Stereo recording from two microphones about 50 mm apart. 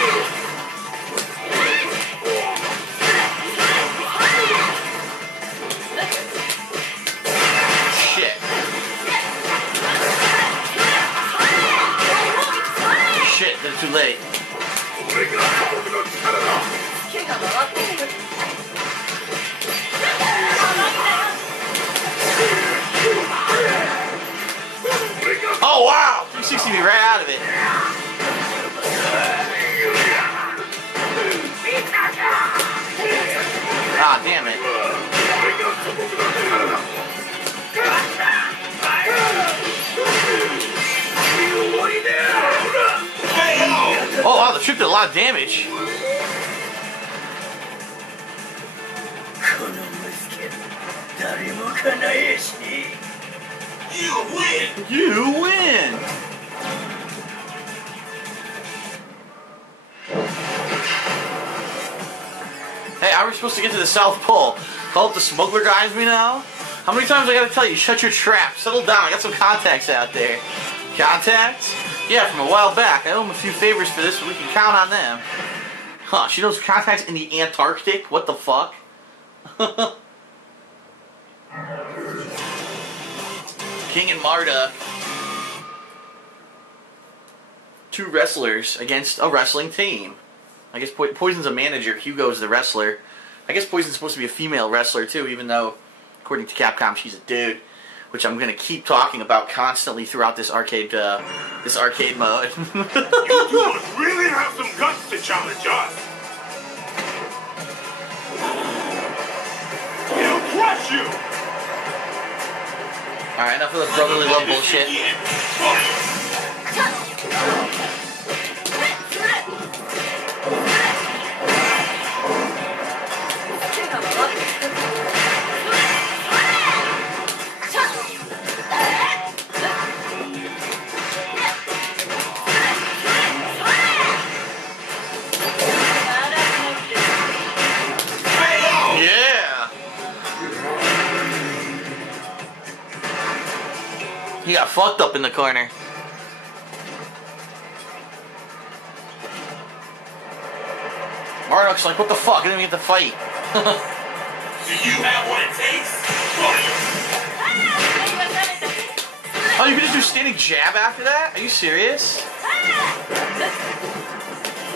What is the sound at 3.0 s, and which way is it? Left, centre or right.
Music, centre.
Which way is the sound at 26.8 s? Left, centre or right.
Right.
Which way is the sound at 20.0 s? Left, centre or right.
Centre.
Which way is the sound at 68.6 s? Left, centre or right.
Right.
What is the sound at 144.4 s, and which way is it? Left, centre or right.
A man's voice, right.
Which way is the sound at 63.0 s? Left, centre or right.
Right.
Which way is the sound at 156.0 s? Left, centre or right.
Centre.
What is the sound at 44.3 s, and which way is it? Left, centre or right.
A man's voice, right.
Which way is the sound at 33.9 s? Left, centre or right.
Right.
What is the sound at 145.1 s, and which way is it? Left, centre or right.
Speech, right.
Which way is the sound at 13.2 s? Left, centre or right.
Right.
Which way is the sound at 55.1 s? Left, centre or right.
Right.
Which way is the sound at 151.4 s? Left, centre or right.
Right.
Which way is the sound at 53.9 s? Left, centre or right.
Centre.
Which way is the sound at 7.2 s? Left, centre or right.
Centre.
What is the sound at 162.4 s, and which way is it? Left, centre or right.
Music, centre.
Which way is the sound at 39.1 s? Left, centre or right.
Centre.